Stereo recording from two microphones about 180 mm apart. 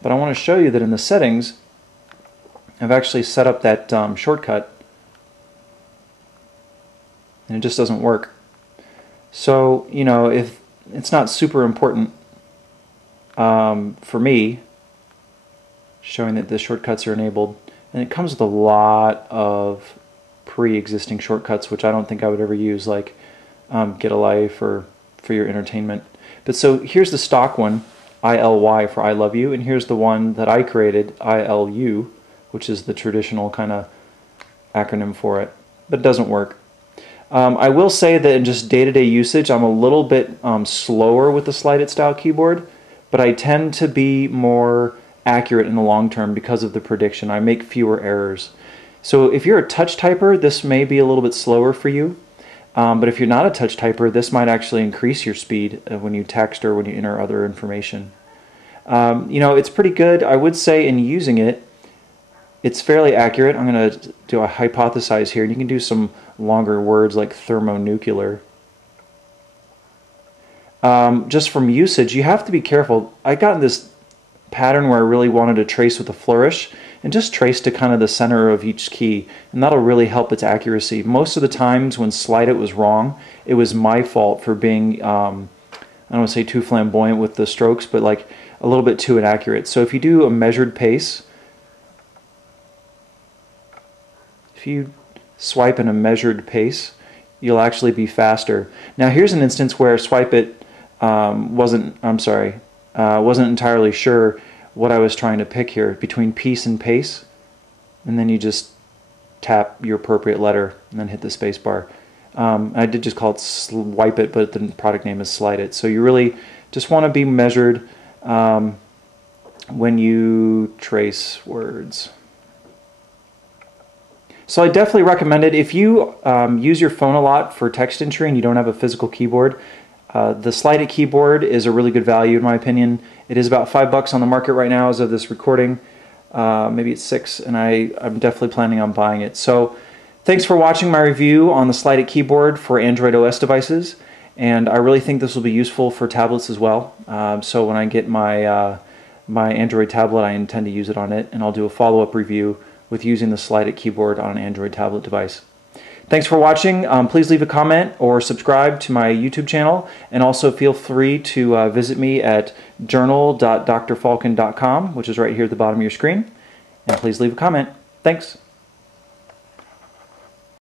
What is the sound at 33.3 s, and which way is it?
Speech, 15° right (ahead or behind).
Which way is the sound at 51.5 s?
20° right (ahead or behind).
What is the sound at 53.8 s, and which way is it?
Speech, 15° right (ahead or behind).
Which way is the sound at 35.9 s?
5° right (ahead or behind).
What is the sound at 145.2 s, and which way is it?
Speech, centre (ahead or behind).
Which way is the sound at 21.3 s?
15° right (ahead or behind).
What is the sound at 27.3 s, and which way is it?
Speech, 20° right (ahead or behind).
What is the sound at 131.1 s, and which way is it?
Speech, 15° right (ahead or behind).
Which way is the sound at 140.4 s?
15° right (ahead or behind).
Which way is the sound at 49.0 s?
Centre (ahead or behind).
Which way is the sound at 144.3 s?
15° right (ahead or behind).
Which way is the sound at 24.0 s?
10° right (ahead or behind).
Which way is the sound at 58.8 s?
10° right (ahead or behind).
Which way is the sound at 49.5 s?
15° right (ahead or behind).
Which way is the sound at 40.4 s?
20° right (ahead or behind).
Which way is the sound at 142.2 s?
20° right (ahead or behind).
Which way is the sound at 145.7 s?
20° right (ahead or behind).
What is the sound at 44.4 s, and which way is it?
Speech, 15° right (ahead or behind).